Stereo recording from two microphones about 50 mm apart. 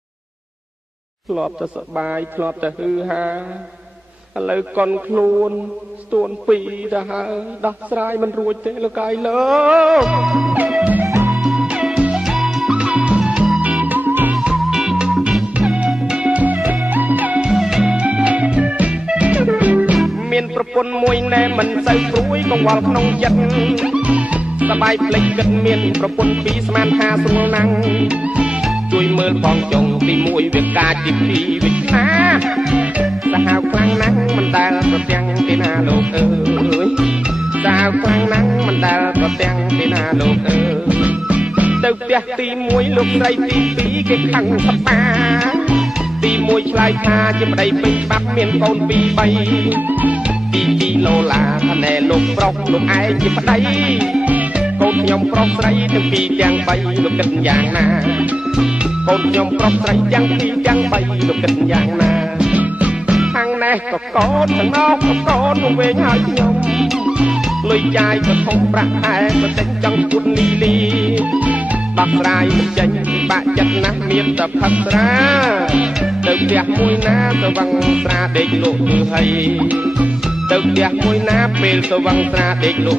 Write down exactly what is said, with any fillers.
lọp cho sợ bài lọp cho hư ha lời con khôn tuôn pì ra đặt sai mình ruột thế là cái lớn miền propon môi nè mình say ruồi con vào nông dânสบายเพลงกันเมียนประปุ่นปีสมานหาสมนังช่วยมือปองจงตีมวยเวียกาจิบปีวิชนาสหาวคลังนังมันได้ประเตียงตีนาโลกเอ๋ยสหาวคลังนังมันได้ประเตียงตีนาโลกเอ๋ยเติบเตียตีมวยลูกไรตีปีเก่งขังสปาตีมวยชายคาจะไม่ได้เป็นบักเมียนโกนปีใบปีจีโลลาทะเลลูกปลอกลูกไอจิบได้โกนยมปลอกไรตั้งปีจังใบลูกกันอย่างนาโกนยมปลอกไรจังปีจังใบลูกกันอย่างนาทางแน่ก็โกนทางนอกก็โกนวงเวงหายยมลุยใจก็ทงประหายก็เต็มจังกุนลีลีบักไรมันใจบะจัดนะเมียนตะพัสราเติมเดียมวยน้าตะวังตราเด็กโลกมือให้เติมเดียมวยน้าเป็นตะวังตราเด็กโล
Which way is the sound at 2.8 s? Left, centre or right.
Centre.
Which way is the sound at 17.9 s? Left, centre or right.
Right.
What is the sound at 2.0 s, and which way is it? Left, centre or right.
A man's voice, right.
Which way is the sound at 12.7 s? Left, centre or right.
Centre.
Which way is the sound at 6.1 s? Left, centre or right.
Centre.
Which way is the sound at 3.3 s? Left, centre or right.
Right.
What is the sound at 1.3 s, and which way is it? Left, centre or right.
Speech, centre.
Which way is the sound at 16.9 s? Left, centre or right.
Right.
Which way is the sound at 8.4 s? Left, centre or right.
Right.